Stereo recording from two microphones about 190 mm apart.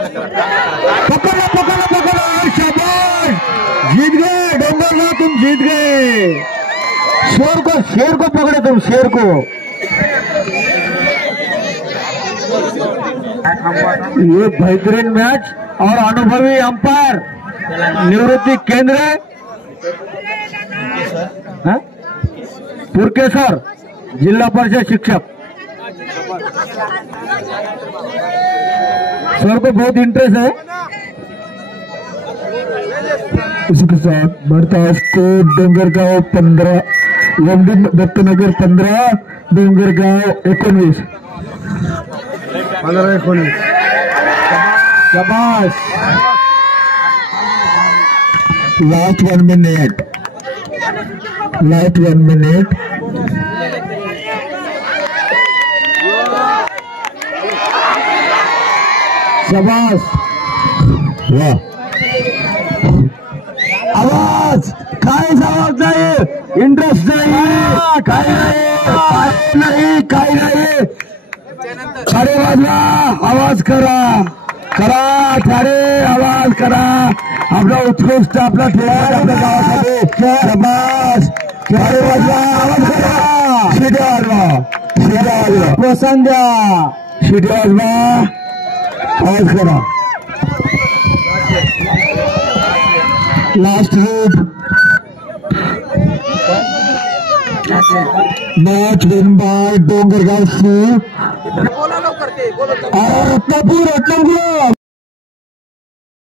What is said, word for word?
पकड़ो पकड़ो पकड़ो, शाबाश, जीत गए डोंगरनाथ, तुम जीत गए। शेर को शेर को पकड़े तुम, शेर को। ये बेहतरीन मैच और अनुभवी अंपायर निवृत्ति केंद्र पुरकेसर जिला परिषद शिक्षक सर को बहुत इंटरेस्ट है। इसके साथ बढ़ता स्कोर डोंगरगांव पंद्रह, एमडी दत्तनगर पंद्रह, डोंगरगांव एकोणीस, पंद्रह एकोणीस। शाबाश, last one minute, last one minute. शाबाश, वाह, आवाज काय आवाज नाही, इंटरेस्ट नाही, काय नाही, काय नाही, साडे वाजला, आवाज करा करा, साडे आवाज करा, आपला उत्कृष्ट आपला खेळ आपल्या गावासाठी। शाबाश, साडे वाजला, आवाज करा, शिट्या वाजवा, शिट्या वाजवा, प्रोत्साहन द्या, शिट्या वाजवा, आवाज करा। Last hit, match win bye Dongargaon सी और कपूर रत्नपुर।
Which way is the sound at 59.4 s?
50° right (ahead or behind).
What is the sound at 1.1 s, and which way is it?
Music, 45° right (ahead or behind).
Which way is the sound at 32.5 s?
60° right (ahead or behind).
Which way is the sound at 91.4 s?
25° right (ahead or behind).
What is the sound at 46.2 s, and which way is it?
Crowd, 55° left (ahead or behind).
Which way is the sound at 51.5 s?
50° right (ahead or behind).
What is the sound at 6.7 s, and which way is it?
Crowd, 60° left (ahead or behind).